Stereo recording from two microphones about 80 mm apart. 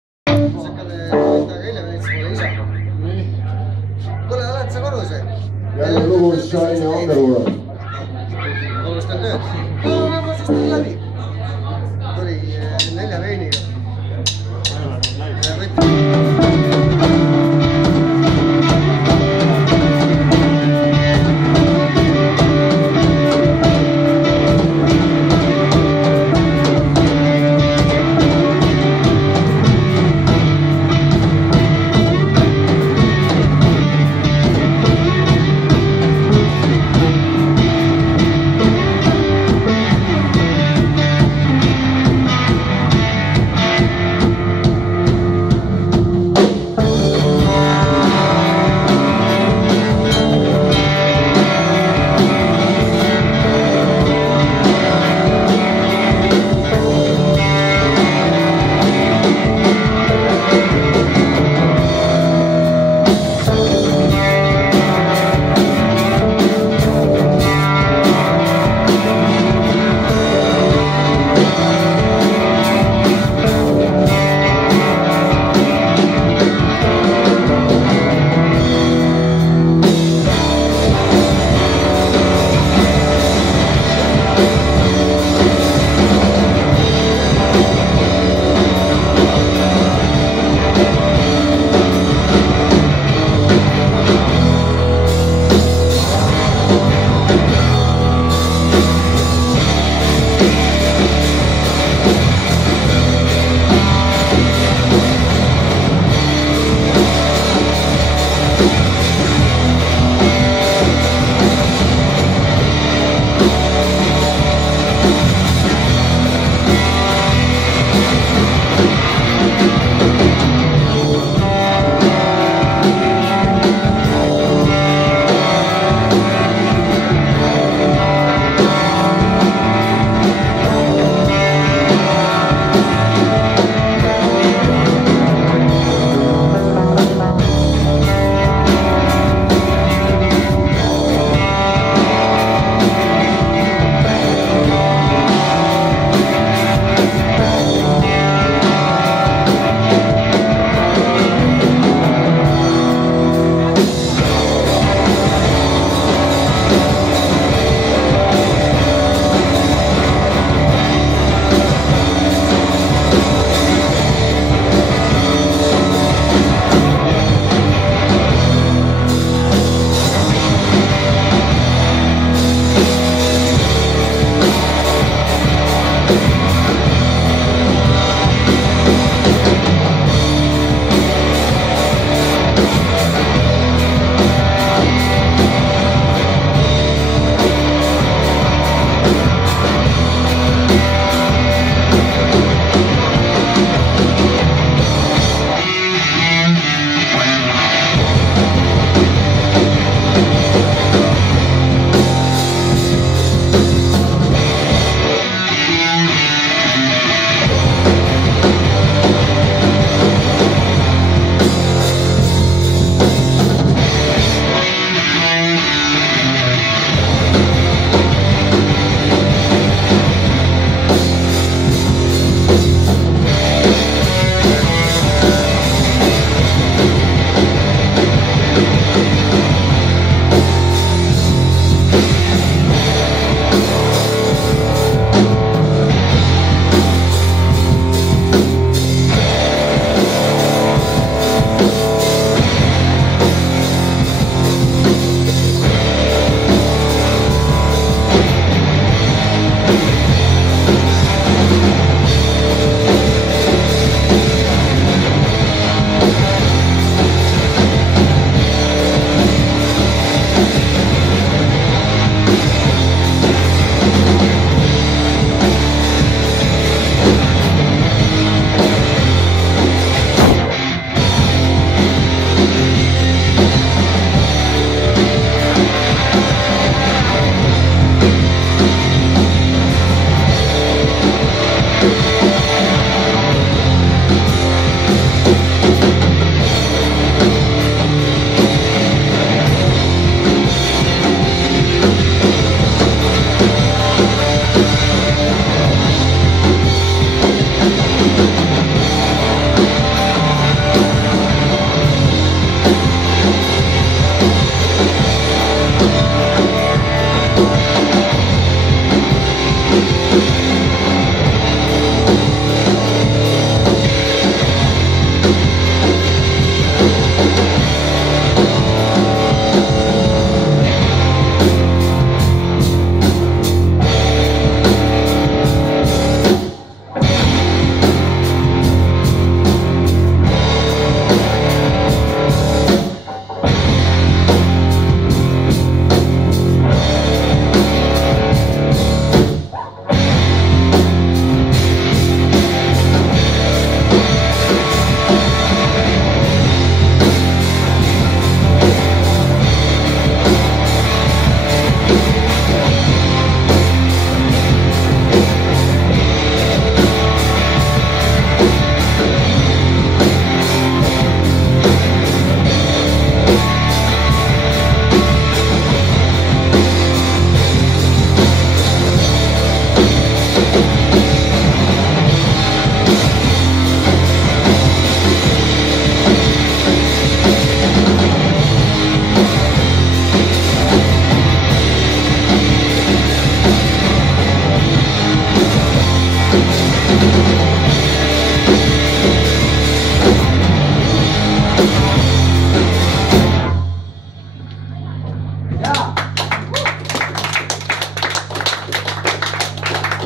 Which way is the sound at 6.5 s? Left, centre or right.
Centre.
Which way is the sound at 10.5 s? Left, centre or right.
Left.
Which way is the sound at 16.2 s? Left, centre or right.
Left.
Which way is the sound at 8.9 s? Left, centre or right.
Centre.